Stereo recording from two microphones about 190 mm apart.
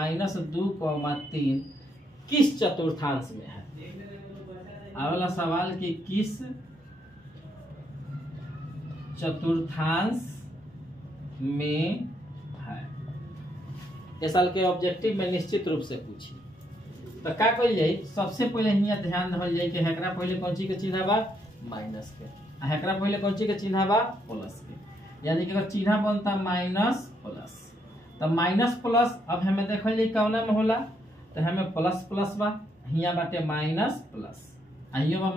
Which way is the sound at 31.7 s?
15° left (ahead or behind).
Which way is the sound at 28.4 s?
15° left (ahead or behind).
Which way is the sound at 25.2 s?
15° left (ahead or behind).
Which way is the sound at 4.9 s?
15° left (ahead or behind).